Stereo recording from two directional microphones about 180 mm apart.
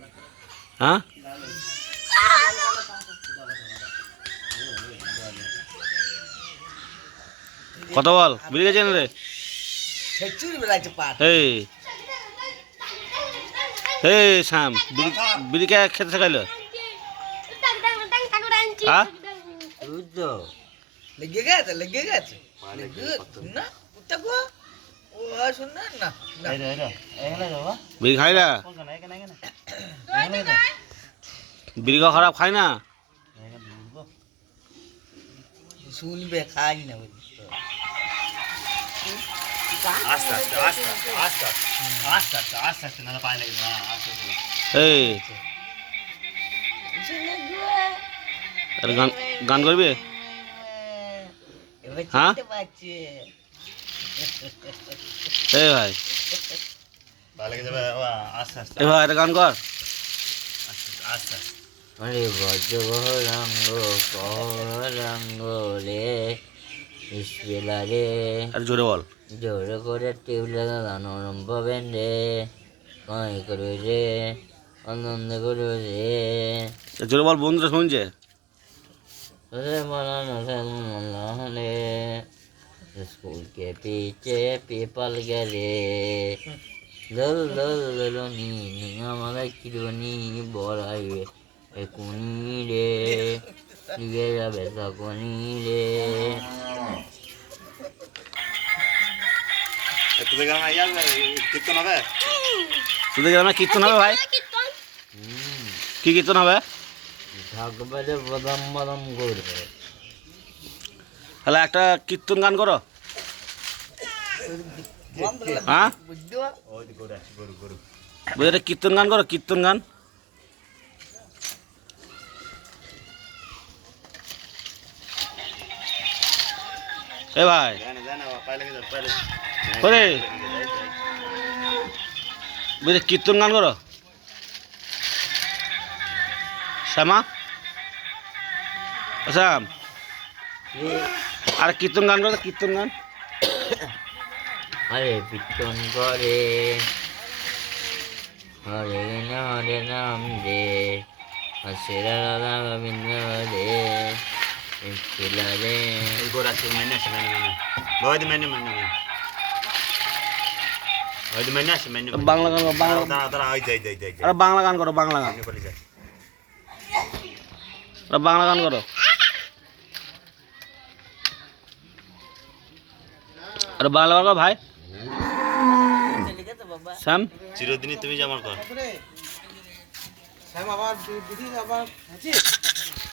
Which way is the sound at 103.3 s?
10° right (ahead or behind).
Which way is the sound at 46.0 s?
35° left (ahead or behind).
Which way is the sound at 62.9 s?
15° left (ahead or behind).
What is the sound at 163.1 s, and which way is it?
Speech, 25° left (ahead or behind).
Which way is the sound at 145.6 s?
25° left (ahead or behind).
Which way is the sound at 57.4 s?
40° left (ahead or behind).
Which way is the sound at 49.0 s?
10° right (ahead or behind).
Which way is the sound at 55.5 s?
10° right (ahead or behind).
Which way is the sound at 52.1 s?
10° right (ahead or behind).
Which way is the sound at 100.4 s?
40° left (ahead or behind).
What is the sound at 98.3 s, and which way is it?
Music, 15° left (ahead or behind).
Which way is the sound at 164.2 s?
15° right (ahead or behind).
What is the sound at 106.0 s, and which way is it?
A man's voice, 10° right (ahead or behind).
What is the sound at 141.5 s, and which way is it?
Speech, centre (ahead or behind).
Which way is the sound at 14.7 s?
50° right (ahead or behind).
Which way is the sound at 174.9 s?
65° left (ahead or behind).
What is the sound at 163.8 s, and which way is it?
Speech, 40° left (ahead or behind).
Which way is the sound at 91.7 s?
15° left (ahead or behind).